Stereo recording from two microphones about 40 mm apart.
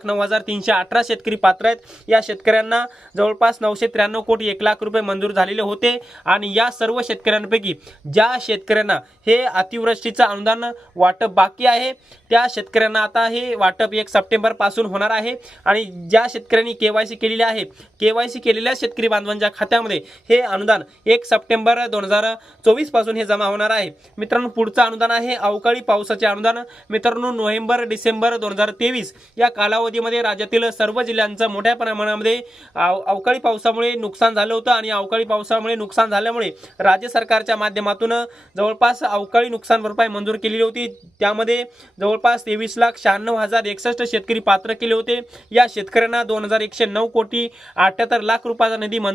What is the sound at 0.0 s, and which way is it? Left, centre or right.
Speech, centre.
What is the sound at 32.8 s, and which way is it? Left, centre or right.
Speech, centre.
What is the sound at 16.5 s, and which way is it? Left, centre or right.
Speech, centre.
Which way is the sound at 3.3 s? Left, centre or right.
Centre.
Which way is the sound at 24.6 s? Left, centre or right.
Right.